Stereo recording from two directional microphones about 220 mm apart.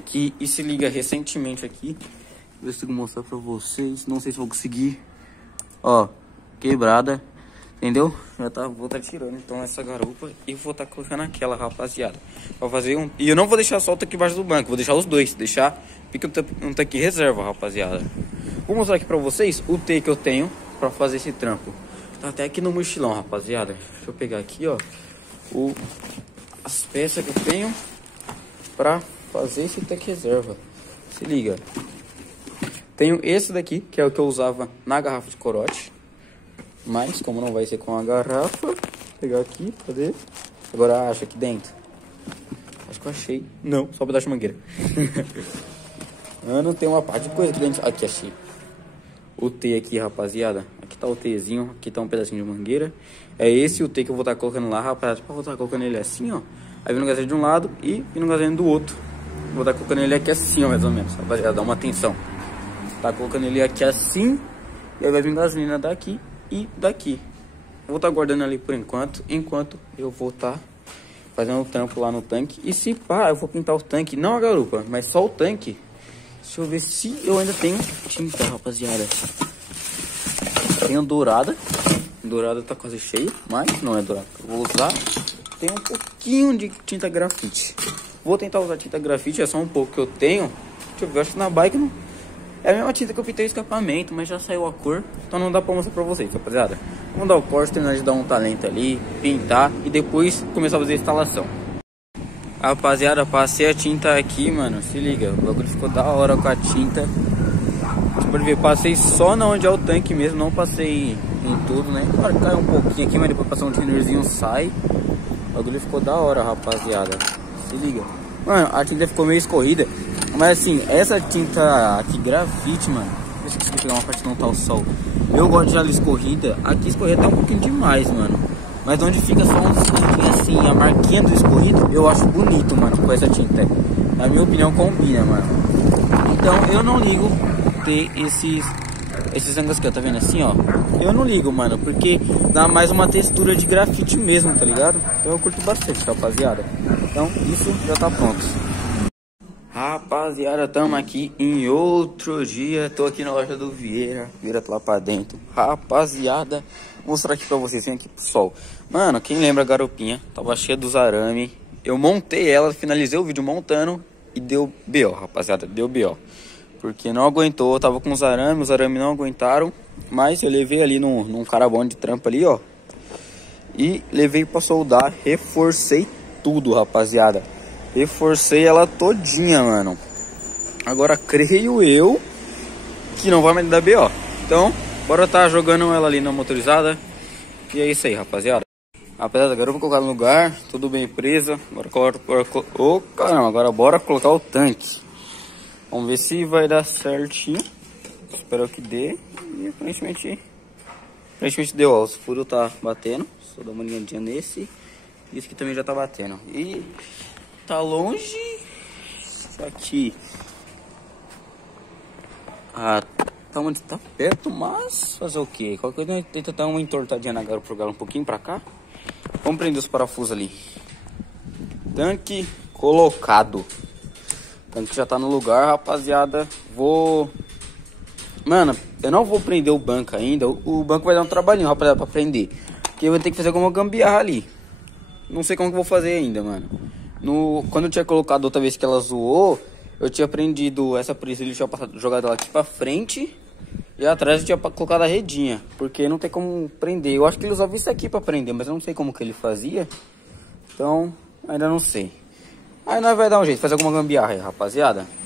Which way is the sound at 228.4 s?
5° right (ahead or behind).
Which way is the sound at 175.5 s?
15° left (ahead or behind).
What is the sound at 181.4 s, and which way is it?
A man's voice, 15° right (ahead or behind).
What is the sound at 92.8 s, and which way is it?
Speech, 5° right (ahead or behind).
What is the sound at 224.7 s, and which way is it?
Speech, centre (ahead or behind).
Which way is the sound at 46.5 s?
30° right (ahead or behind).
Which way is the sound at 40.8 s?
10° right (ahead or behind).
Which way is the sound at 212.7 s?
10° right (ahead or behind).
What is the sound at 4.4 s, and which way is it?
Speech, centre (ahead or behind).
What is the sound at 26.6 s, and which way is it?
Speech, centre (ahead or behind).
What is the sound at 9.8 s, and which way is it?
Speech, centre (ahead or behind).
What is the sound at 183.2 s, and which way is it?
Speech, centre (ahead or behind).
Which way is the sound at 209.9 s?
5° right (ahead or behind).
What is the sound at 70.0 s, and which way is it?
Speech, 5° right (ahead or behind).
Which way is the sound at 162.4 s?
Centre (ahead or behind).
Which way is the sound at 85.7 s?
10° left (ahead or behind).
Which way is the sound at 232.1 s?
Centre (ahead or behind).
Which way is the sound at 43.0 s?
5° right (ahead or behind).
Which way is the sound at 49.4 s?
10° right (ahead or behind).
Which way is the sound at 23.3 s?
5° left (ahead or behind).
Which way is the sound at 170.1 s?
20° right (ahead or behind).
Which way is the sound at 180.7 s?
Centre (ahead or behind).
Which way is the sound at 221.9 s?
Centre (ahead or behind).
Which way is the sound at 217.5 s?
5° right (ahead or behind).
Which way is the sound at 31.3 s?
Centre (ahead or behind).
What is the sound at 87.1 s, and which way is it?
Speech, 10° right (ahead or behind).